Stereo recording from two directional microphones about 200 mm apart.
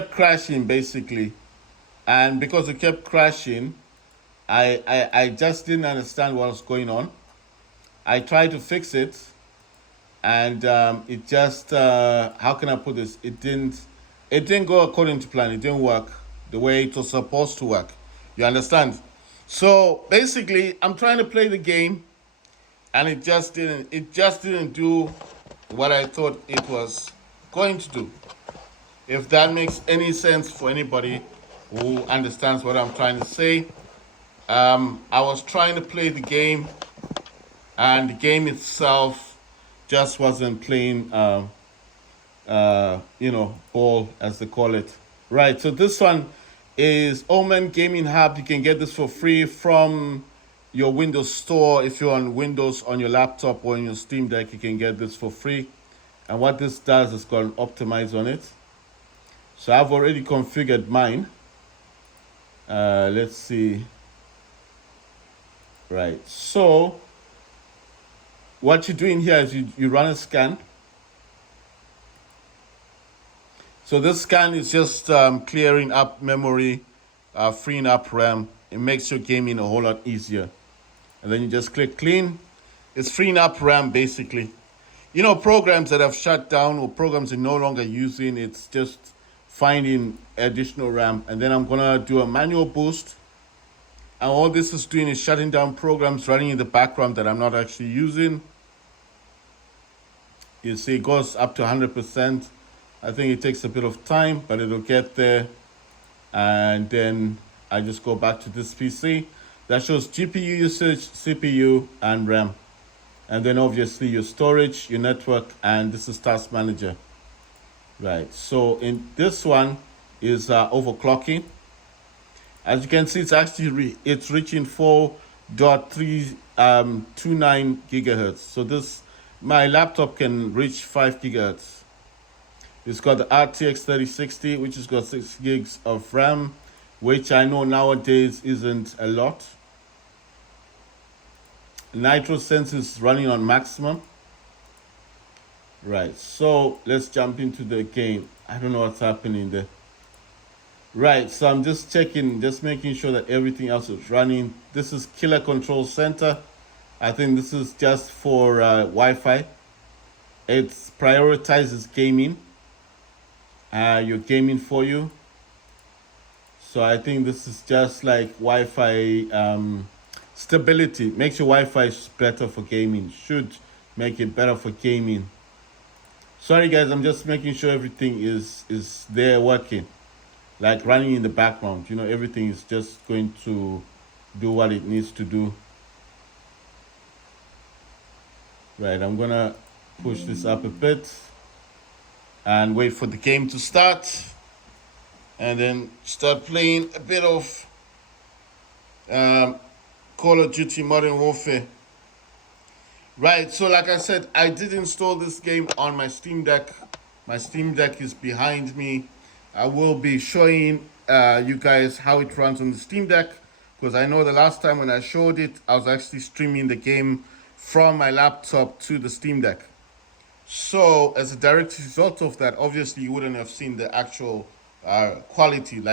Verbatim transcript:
crashing basically, and because it kept crashing, I, I I just didn't understand what was going on. I tried to fix it, and um, it just uh, how can I put this? It didn't it didn't go according to plan. It didn't work the way it was supposed to work. You understand? So basically, I'm trying to play the game, and it just didn't it just didn't do what I thought it was going to do. If that makes any sense for anybody who understands what I'm trying to say. Um, I was trying to play the game, and the game itself just wasn't playing, uh, uh, you know, ball, as they call it. Right, so this one is Omen Gaming Hub. You can get this for free from your Windows Store. If you're on Windows on your laptop or in your Steam Deck, you can get this for free. And what this does is got an optimize on it. So I've already configured mine. Uh, let's see. Right, so what you're doing here is you, you run a scan. So this scan is just um, clearing up memory, uh, freeing up RAM. It makes your gaming a whole lot easier. And then you just click clean. It's freeing up RAM basically. You know, programs that have shut down or programs you're no longer using, it's just finding additional RAM. And then I'm gonna do a manual boost. And all this is doing is shutting down programs running in the background that I'm not actually using. You see it goes up to one hundred percent. I think it takes a bit of time, but it'll get there. And then I just go back to this P C. That shows G P U usage, C P U, and RAM. And then obviously your storage, your network, and this is Task Manager. Right, so in this one is uh, overclocking. As you can see, it's actually re it's reaching four point three two nine gigahertz. So this, my laptop can reach five gigahertz. It's got the R T X thirty sixty, which has got six gigs of RAM, which I know nowadays isn't a lot. NitroSense is running on maximum. Right, so let's jump into the game. I don't know what's happening there. Right, so I'm just checking, just making sure that everything else is running. This is Killer Control Center. I think this is just for uh, Wi-Fi. It prioritizes gaming, uh, your gaming for you. So I think this is just like Wi-Fi um, stability. Makes your Wi-Fi better for gaming. Should make it better for gaming. Sorry guys, I'm just making sure everything is is there working. Like running in the background, you know, everything is just going to do what it needs to do. Right, I'm gonna push this up a bit and wait for the game to start, and then start playing a bit of um, Call of Duty Modern Warfare. Right, so like I said, I did install this game on my Steam Deck. My Steam Deck is behind me. I will be showing uh, you guys how it runs on the Steam Deck, because I know the last time when I showed it, I was actually streaming the game from my laptop to the Steam Deck. So as a direct result of that, obviously you wouldn't have seen the actual uh, quality like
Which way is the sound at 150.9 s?
35° right (ahead or behind).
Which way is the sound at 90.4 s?
30° right (ahead or behind).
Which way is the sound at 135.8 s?
30° right (ahead or behind).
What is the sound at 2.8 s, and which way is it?
Speech, 30° right (ahead or behind).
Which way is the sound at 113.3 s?
35° right (ahead or behind).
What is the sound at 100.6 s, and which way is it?
Speech, 30° right (ahead or behind).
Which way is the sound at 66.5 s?
35° right (ahead or behind).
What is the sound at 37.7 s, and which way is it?
Speech, 35° right (ahead or behind).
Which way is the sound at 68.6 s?
30° right (ahead or behind).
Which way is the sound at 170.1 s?
30° right (ahead or behind).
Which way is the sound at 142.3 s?
30° right (ahead or behind).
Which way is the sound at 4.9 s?
30° right (ahead or behind).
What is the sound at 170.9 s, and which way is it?
Speech, 35° right (ahead or behind).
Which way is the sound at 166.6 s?
35° right (ahead or behind).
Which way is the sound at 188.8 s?
35° right (ahead or behind).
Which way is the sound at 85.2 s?
30° right (ahead or behind).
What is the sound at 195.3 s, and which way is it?
Speech, 40° right (ahead or behind).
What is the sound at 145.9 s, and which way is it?
Speech, 35° right (ahead or behind).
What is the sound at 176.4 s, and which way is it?
Speech, 35° right (ahead or behind).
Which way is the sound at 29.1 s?
30° right (ahead or behind).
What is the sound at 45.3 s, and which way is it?
Speech, 40° right (ahead or behind).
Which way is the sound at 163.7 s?
35° right (ahead or behind).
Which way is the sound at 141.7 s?
35° right (ahead or behind).